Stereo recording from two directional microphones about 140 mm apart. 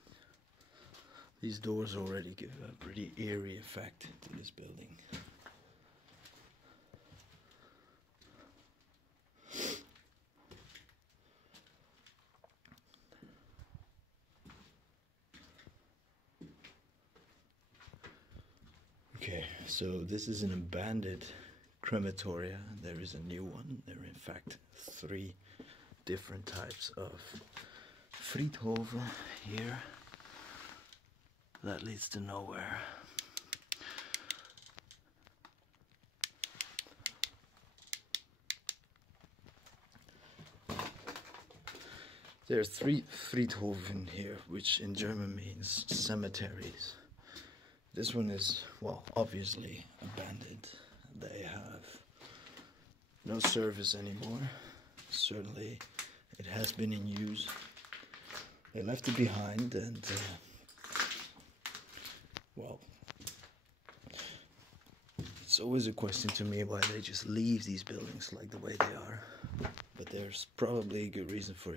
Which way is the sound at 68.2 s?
25° right (ahead or behind).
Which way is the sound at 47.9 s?
40° right (ahead or behind).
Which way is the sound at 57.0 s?
35° right (ahead or behind).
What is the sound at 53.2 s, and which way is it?
Speech, 25° right (ahead or behind).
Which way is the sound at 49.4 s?
65° right (ahead or behind).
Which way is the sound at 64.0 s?
45° right (ahead or behind).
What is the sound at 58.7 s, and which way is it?
Speech, 65° right (ahead or behind).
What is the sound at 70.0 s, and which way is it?
Speech, 55° right (ahead or behind).